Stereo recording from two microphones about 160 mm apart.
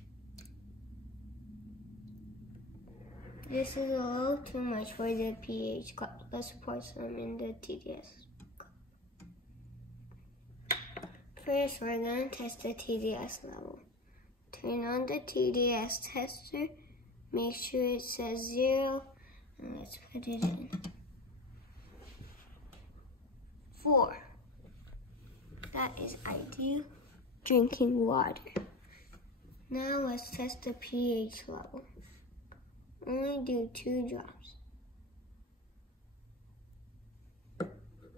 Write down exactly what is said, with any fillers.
This is a little too much for the pH cup. Let's pour some in the T D S cup. First, we're going to test the T D S level. Turn on the T D S tester. Make sure it says zero. And let's put it in. Four. That is ideal drinking water. Now let's test the pH level. Only do two drops.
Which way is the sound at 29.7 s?
70° left (ahead or behind).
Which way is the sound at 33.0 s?
70° left (ahead or behind).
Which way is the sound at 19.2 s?
65° left (ahead or behind).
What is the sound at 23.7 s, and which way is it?
A woman's voice, 70° left (ahead or behind).